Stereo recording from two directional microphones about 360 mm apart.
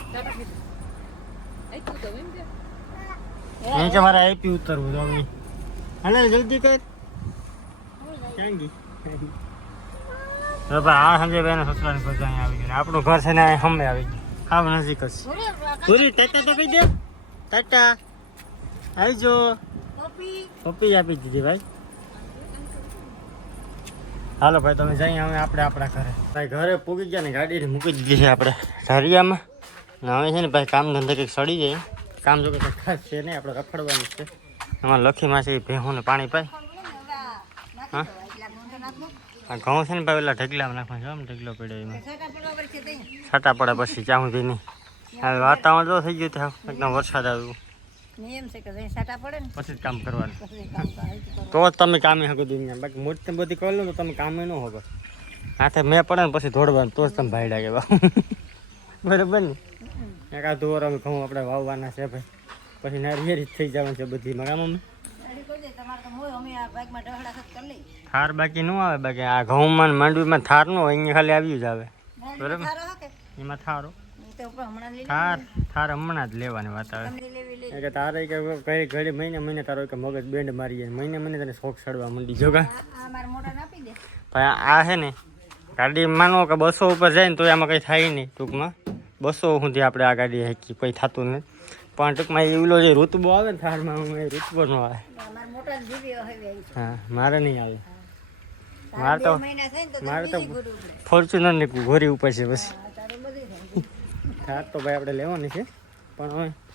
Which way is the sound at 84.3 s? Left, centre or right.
Centre.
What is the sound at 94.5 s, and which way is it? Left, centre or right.
Speech, right.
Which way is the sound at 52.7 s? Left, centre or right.
Centre.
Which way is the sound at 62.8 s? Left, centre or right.
Right.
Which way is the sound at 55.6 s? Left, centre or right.
Centre.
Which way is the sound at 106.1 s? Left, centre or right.
Right.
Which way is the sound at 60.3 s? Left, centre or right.
Right.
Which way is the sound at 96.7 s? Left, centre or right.
Centre.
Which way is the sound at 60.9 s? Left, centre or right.
Centre.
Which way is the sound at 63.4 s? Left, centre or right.
Centre.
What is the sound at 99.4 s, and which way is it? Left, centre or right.
Speech, centre.